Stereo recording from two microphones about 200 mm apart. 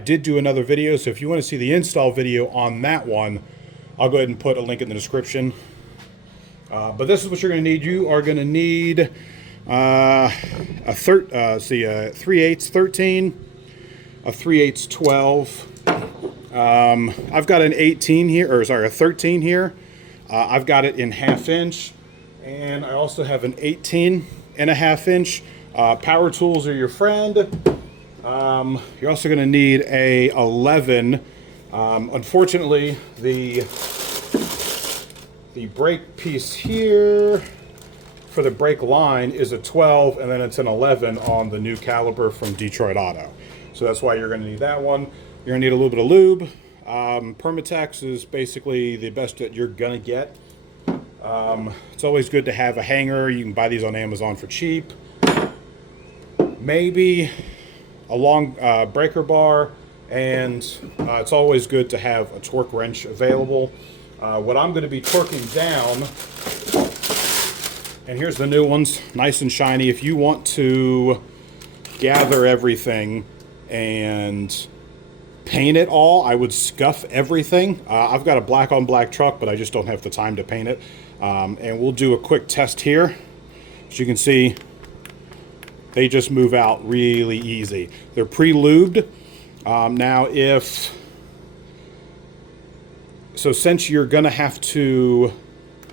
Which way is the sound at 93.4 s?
50° right (ahead or behind).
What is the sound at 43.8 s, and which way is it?
Speech, 65° right (ahead or behind).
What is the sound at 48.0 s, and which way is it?
Speech, 45° right (ahead or behind).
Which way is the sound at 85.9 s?
45° right (ahead or behind).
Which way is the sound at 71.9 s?
50° right (ahead or behind).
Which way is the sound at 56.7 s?
55° right (ahead or behind).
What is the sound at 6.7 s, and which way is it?
A man's voice, 55° right (ahead or behind).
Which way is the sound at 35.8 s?
60° right (ahead or behind).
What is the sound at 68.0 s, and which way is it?
Speech, 65° right (ahead or behind).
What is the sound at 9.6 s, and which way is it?
A man's voice, 40° right (ahead or behind).